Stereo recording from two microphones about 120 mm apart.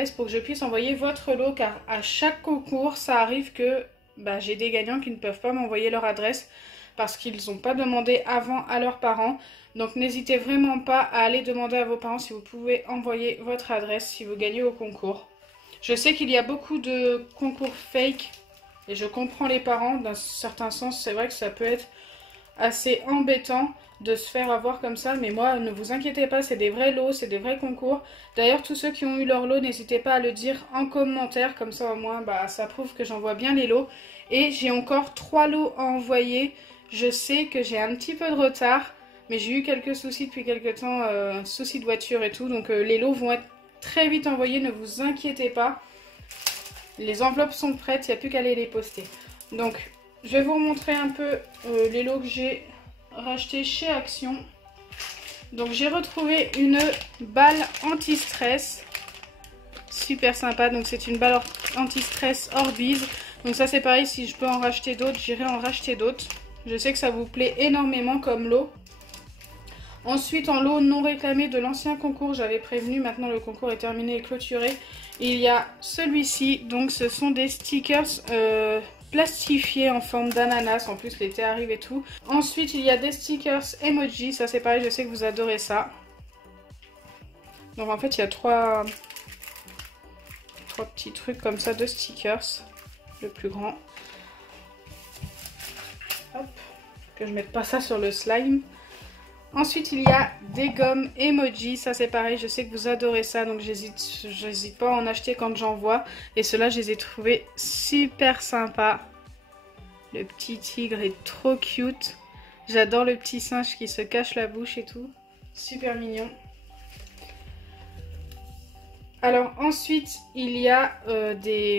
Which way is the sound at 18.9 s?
35° right (ahead or behind).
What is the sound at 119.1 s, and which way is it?
Speech, 20° right (ahead or behind).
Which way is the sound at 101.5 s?
25° right (ahead or behind).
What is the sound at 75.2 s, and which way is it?
Speech, 50° right (ahead or behind).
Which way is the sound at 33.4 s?
25° right (ahead or behind).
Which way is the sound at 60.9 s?
20° right (ahead or behind).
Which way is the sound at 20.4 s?
40° right (ahead or behind).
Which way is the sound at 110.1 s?
25° right (ahead or behind).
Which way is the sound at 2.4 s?
30° right (ahead or behind).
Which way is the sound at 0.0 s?
30° right (ahead or behind).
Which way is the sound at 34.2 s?
15° right (ahead or behind).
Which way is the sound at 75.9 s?
25° right (ahead or behind).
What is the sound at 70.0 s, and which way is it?
Speech, 30° right (ahead or behind).